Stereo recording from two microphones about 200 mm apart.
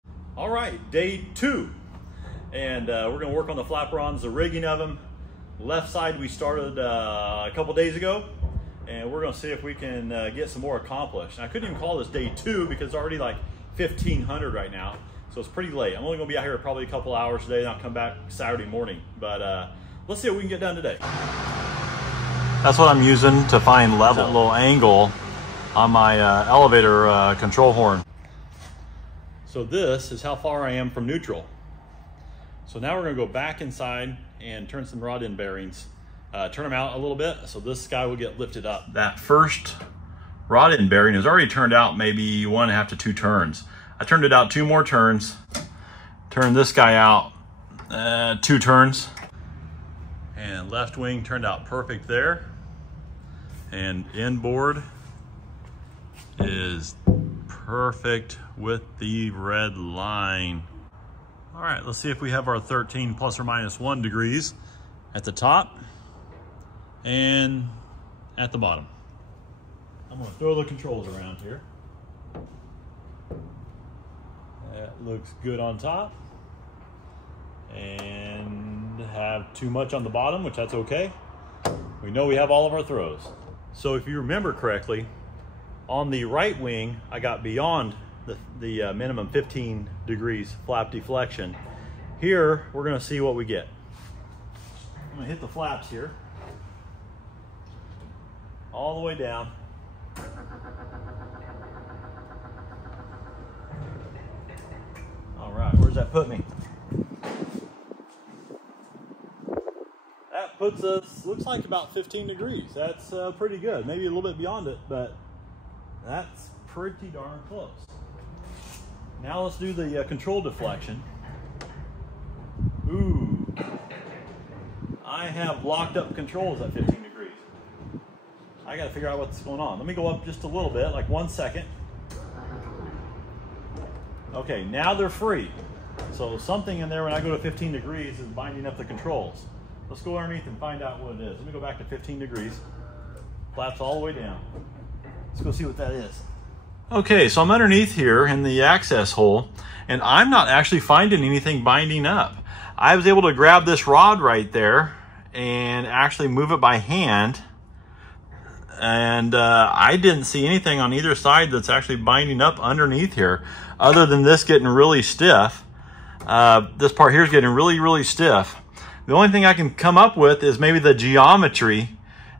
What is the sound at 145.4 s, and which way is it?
A man's voice, 5° left (ahead or behind).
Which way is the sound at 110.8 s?
20° right (ahead or behind).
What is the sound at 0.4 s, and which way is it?
Speech, 5° left (ahead or behind).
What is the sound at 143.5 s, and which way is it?
Speech, 5° left (ahead or behind).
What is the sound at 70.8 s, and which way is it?
Speech, 35° left (ahead or behind).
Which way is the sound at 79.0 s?
35° left (ahead or behind).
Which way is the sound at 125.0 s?
10° left (ahead or behind).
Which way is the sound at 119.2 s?
5° left (ahead or behind).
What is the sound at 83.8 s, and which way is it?
A man's voice, 5° left (ahead or behind).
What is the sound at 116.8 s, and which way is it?
Speech, centre (ahead or behind).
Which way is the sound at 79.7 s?
35° left (ahead or behind).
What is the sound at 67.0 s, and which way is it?
Speech, 30° left (ahead or behind).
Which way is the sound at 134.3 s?
5° left (ahead or behind).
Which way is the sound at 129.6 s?
10° left (ahead or behind).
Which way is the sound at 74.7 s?
40° left (ahead or behind).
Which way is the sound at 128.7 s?
5° left (ahead or behind).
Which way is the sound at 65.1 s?
20° left (ahead or behind).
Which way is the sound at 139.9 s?
5° left (ahead or behind).